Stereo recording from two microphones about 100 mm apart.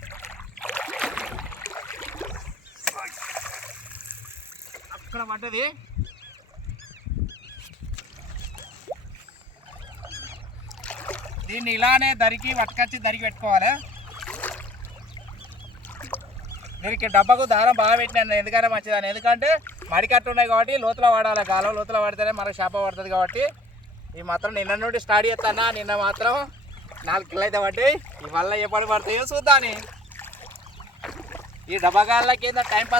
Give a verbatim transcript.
అక్కడ పడ్డది. దీన్ని ఇలానే దరికి పట్టుకొచ్చి దరికి పెట్టుకోవాలి. దీనికి డబ్బాకు దారం బాగా పెట్టినాను, ఎందుకంటే మంచిదని. ఎందుకంటే మడికట్టు ఉన్నాయి కాబట్టి లోతులో వాడాలి. గాలం లోతులో పడితేనే మనకు చేప పడుతుంది కాబట్టి ఇవి మాత్రం నిన్న నుండి స్టార్ట్ చేస్తానా. నిన్న మాత్రం నాలుగు కిలో అయితే పడ్డాయి. ఇవల్ల ఎప్పుడు పడతాయో చూద్దాని. ఈ డబ్బాగాళ్ళకి ఏంటో టైంపాస్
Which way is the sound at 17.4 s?
90° right.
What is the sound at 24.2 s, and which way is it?
Speech, 25° right (ahead or behind).